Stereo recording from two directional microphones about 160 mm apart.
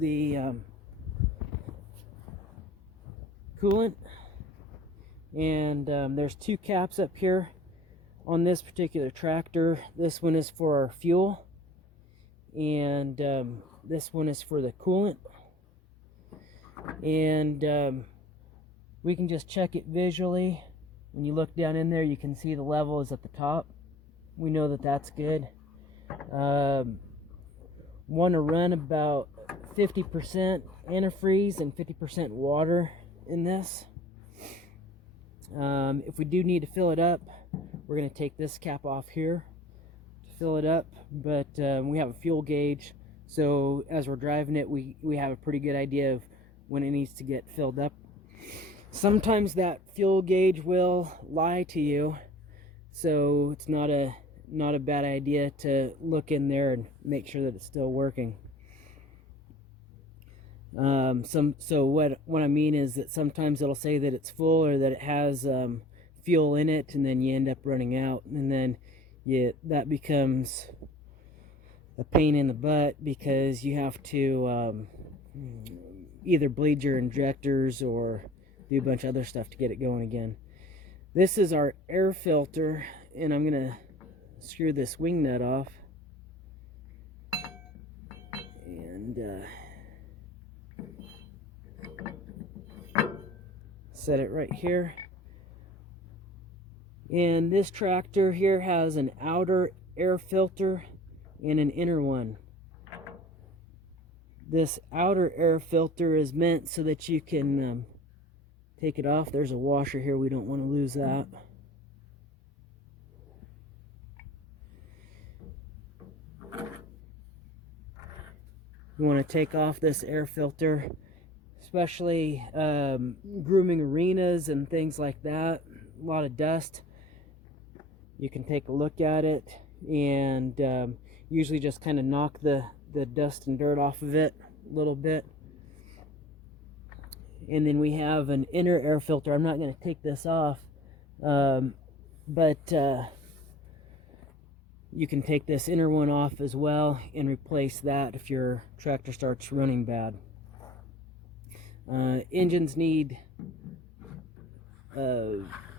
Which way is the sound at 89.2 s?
70° right (ahead or behind).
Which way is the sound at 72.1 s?
50° right (ahead or behind).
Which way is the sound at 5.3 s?
55° right (ahead or behind).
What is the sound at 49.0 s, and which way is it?
Speech, 35° right (ahead or behind).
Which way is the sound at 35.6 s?
45° right (ahead or behind).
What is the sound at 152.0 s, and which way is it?
Speech, 60° right (ahead or behind).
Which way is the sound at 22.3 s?
15° right (ahead or behind).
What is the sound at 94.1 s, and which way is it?
Speech, 70° right (ahead or behind).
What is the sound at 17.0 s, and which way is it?
Speech, 60° right (ahead or behind).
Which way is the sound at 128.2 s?
45° right (ahead or behind).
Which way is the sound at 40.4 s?
50° right (ahead or behind).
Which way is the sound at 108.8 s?
70° right (ahead or behind).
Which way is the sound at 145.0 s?
50° right (ahead or behind).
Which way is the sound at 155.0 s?
60° right (ahead or behind).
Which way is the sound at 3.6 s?
60° right (ahead or behind).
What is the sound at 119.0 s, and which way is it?
Speech, 70° right (ahead or behind).